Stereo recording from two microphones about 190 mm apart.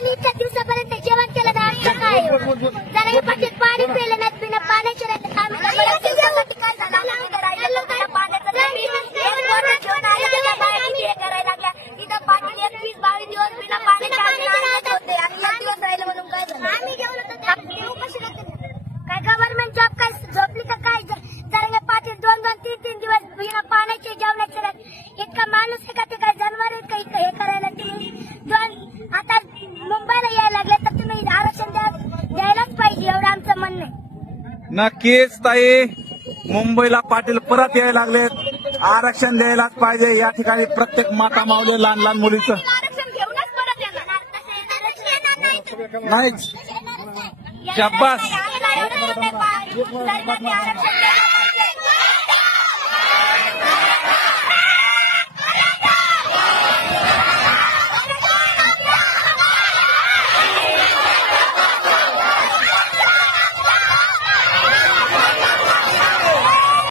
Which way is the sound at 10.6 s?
10° right (ahead or behind).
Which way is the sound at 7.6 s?
5° left (ahead or behind).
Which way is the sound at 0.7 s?
5° left (ahead or behind).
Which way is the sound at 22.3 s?
10° left (ahead or behind).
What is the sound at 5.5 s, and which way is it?
Vehicle, 15° left (ahead or behind).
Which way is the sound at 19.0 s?
10° left (ahead or behind).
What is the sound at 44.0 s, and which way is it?
Chatter, 60° left (ahead or behind).